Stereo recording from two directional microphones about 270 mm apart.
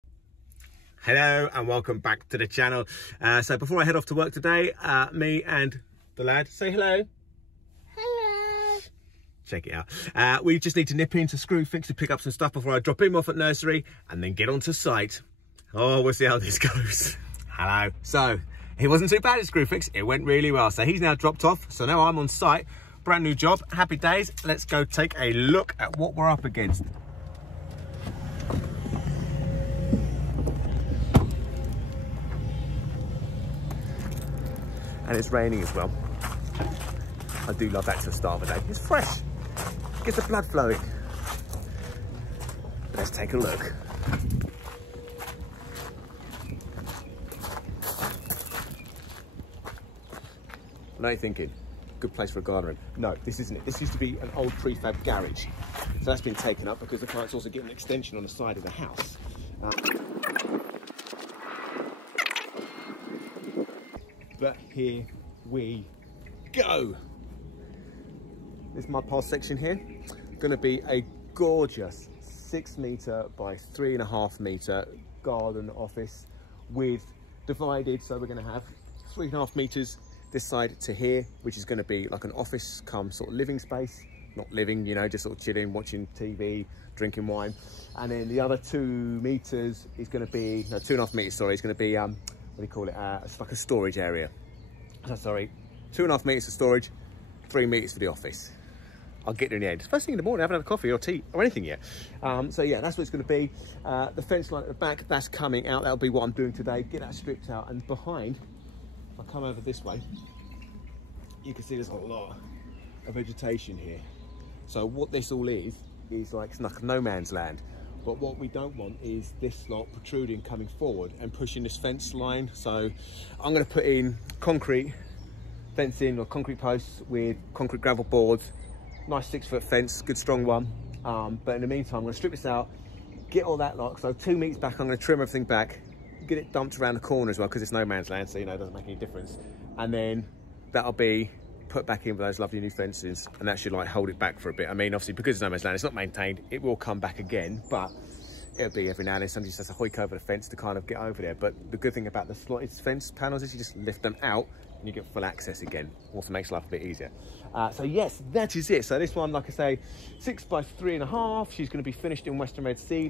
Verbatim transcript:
Hello and welcome back to the channel. Uh, so before I head off to work today, uh, me and the lad, say hello. Hello. Check it out. Uh, we just need to nip in to Screwfix to pick up some stuff before I drop him off at nursery and then get onto site. Oh, we'll see how this goes. Hello. So it wasn't too bad at Screwfix. It went really well. So he's now dropped off. So now I'm on site. Brand new job. Happy days. Let's go take a look at what we're up against. And it's raining as well. I do love that to the start of the day. It's fresh. Gets the blood flowing. Let's take a look. What are you thinking? Good place for a garden. No, this isn't it. This used to be an old prefab garage. So that's been taken up because the client's also getting an extension on the side of the house. Um, But here we go. This mud pile section here, gonna be a gorgeous six meter by three and a half meter garden office with divided. So we're gonna have three and a half meters this side to here, which is gonna be like an office come sort of living space. Not living, you know, just sort of chilling, watching T V, drinking wine. And then the other two meters is gonna be, no, two and a half meters, sorry, is gonna be, um, what do you call it? Uh, it's like a storage area. Oh, sorry, two and a half meters for storage, three meters for the office. I'll get there in the end. It's first thing in the morning, I haven't had a coffee or tea or anything yet. Um, so yeah, that's what it's gonna be. Uh, the fence line at the back, that's coming out. That'll be what I'm doing today. Get that stripped out. And behind, if I come over this way, you can see there's a lot of vegetation here. So what this all is, is like, it's like no man's land. But what we don't want is this lot protruding coming forward and pushing this fence line. So I'm going to put in concrete fencing or concrete posts with concrete gravel boards. Nice six foot fence, good strong one. Um, but in the meantime, I'm going to strip this out, get all that lot. So two meters back, I'm going to trim everything back, get it dumped around the corner as well because it's no man's land. So, you know, it doesn't make any difference. And then that'll be put back in with those lovely new fences, and that should like hold it back for a bit. I mean, obviously because it's no man's land, it's not maintained, it will come back again, but it'll be every now and then somebody just has to hoik over the fence to kind of get over there. But the good thing about the slotted fence panels is you just lift them out and you get full access again. Also makes life a bit easier. Uh, so yes, that is it. So this one, like I say, six by three and a half. She's going to be finished in Western Red Seed.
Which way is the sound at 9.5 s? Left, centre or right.
Centre.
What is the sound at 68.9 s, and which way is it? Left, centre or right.
Speech, centre.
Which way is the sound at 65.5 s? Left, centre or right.
Left.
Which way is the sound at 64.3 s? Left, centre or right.
Left.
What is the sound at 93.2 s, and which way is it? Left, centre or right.
Speech, centre.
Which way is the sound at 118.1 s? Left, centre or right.
Left.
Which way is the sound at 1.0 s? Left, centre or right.
Centre.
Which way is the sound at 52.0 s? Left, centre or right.
Centre.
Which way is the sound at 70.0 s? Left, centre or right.
Centre.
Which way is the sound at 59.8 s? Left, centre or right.
Centre.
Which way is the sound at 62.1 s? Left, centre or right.
Centre.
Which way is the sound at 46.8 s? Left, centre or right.
Centre.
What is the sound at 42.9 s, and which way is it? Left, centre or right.
Speech, centre.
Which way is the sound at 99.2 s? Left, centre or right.
Centre.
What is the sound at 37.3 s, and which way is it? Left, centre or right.
Speech, centre.